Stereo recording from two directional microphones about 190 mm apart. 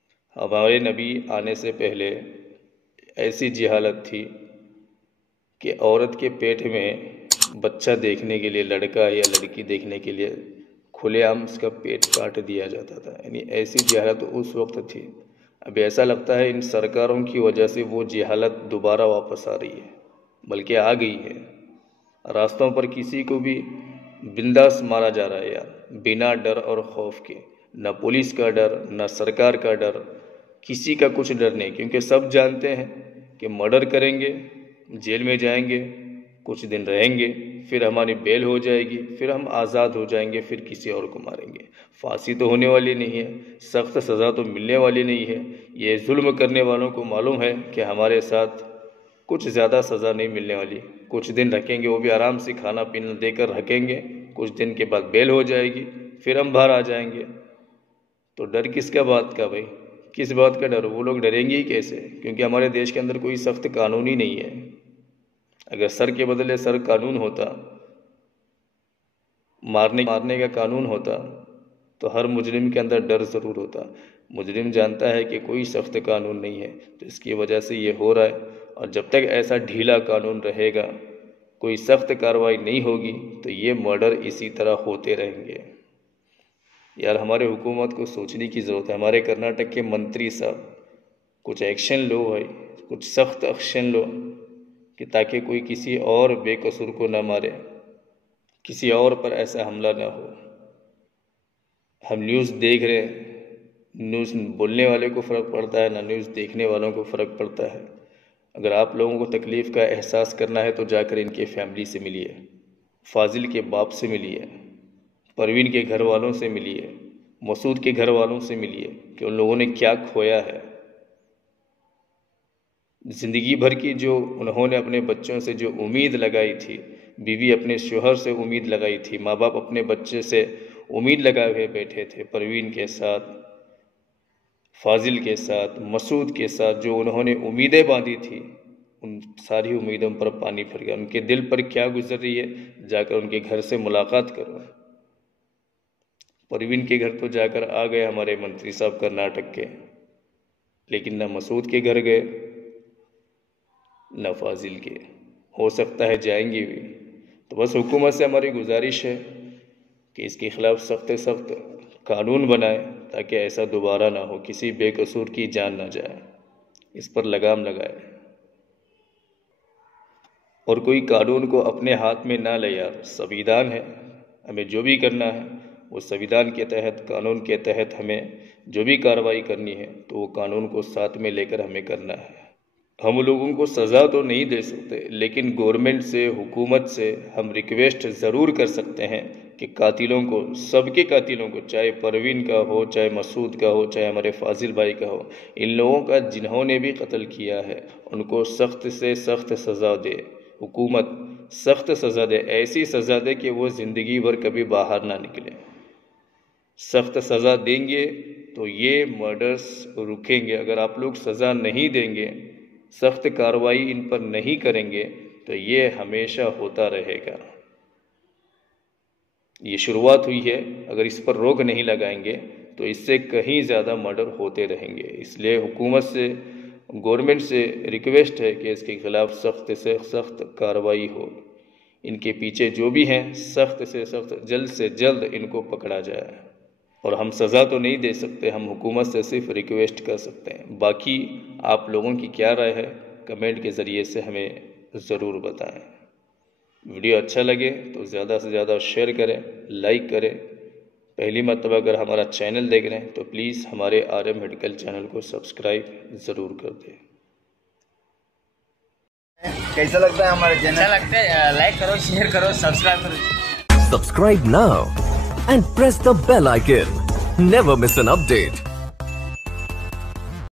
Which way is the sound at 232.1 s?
40° left (ahead or behind).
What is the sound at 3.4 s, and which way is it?
Speech, 10° right (ahead or behind).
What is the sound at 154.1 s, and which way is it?
A man's voice, 10° right (ahead or behind).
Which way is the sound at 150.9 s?
5° right (ahead or behind).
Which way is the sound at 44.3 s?
40° left (ahead or behind).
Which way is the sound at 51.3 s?
10° right (ahead or behind).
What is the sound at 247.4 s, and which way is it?
A man's voice, 10° right (ahead or behind).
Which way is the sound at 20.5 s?
10° right (ahead or behind).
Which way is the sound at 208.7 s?
45° left (ahead or behind).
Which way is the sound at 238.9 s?
40° left (ahead or behind).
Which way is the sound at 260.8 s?
20° left (ahead or behind).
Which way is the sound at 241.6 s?
10° right (ahead or behind).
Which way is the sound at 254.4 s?
40° left (ahead or behind).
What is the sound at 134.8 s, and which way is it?
A man's voice, 5° right (ahead or behind).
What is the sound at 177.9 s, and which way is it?
A man's voice, 45° left (ahead or behind).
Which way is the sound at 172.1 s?
40° left (ahead or behind).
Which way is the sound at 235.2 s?
40° left (ahead or behind).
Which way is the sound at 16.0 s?
40° left (ahead or behind).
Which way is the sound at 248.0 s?
10° right (ahead or behind).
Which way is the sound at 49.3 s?
40° left (ahead or behind).